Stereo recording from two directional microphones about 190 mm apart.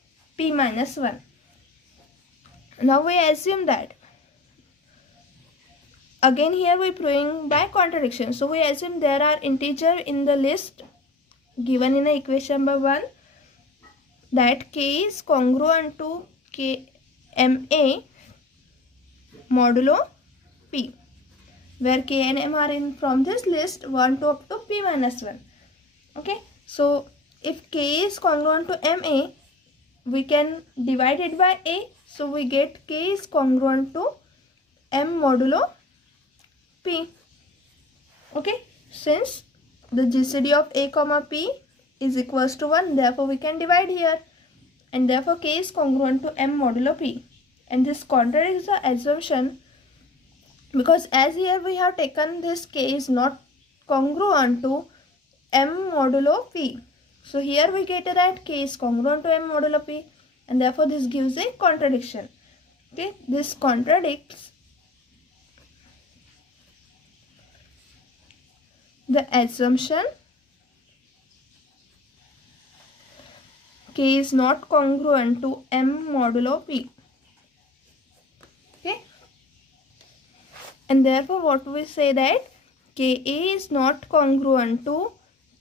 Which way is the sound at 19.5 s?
40° left (ahead or behind).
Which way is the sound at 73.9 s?
25° left (ahead or behind).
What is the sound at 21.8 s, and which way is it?
A woman's voice, 30° left (ahead or behind).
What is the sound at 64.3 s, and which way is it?
Dog, 25° left (ahead or behind).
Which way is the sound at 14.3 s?
35° left (ahead or behind).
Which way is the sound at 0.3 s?
35° left (ahead or behind).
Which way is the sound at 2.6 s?
35° left (ahead or behind).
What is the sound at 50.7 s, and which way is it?
A woman's voice, 25° left (ahead or behind).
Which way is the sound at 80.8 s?
30° left (ahead or behind).